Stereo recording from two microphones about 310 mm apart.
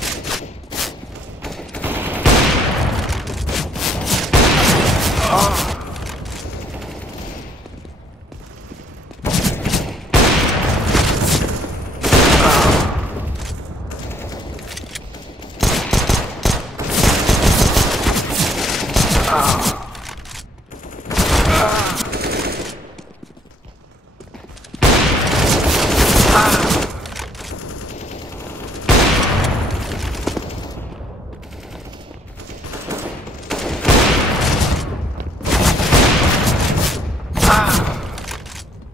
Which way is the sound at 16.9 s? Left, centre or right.
Centre.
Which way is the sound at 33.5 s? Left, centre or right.
Centre.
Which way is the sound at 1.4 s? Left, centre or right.
Centre.